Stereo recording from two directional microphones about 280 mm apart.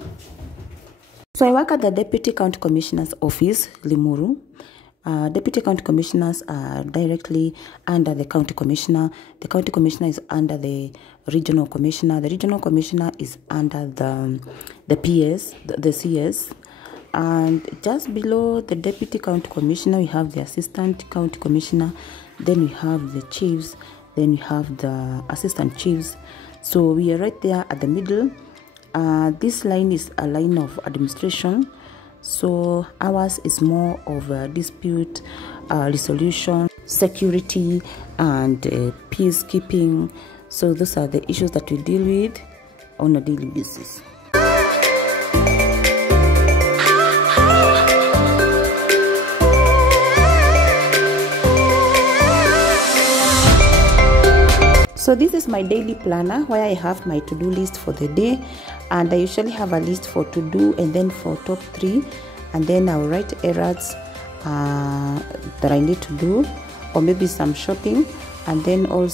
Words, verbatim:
So I work at the Deputy County Commissioner's Office, Limuru. Uh, Deputy County Commissioners are directly under the County Commissioner. The County Commissioner is under the Regional Commissioner. The Regional Commissioner is under the, the P S, the, the C S. And just below the Deputy County Commissioner, we have the Assistant County Commissioner. Then we have the Chiefs. Then we have the Assistant Chiefs. So we are right there at the middle. Uh, this line is a line of administration. So ours is more of a dispute uh, resolution, security, and uh, peacekeeping. So those are the issues that we deal with on a daily basis. So this is my daily planner where I have my to-do list for the day, and I usually have a list for to-do and then for top three, and then I'll write errands uh, that I need to do, or maybe some shopping, and then also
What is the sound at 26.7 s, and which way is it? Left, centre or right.
A woman's voice, left.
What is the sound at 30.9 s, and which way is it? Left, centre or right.
Speech, left.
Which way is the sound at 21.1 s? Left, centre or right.
Centre.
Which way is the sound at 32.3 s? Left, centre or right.
Left.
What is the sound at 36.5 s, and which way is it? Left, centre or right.
Speech, left.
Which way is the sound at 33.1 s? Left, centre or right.
Centre.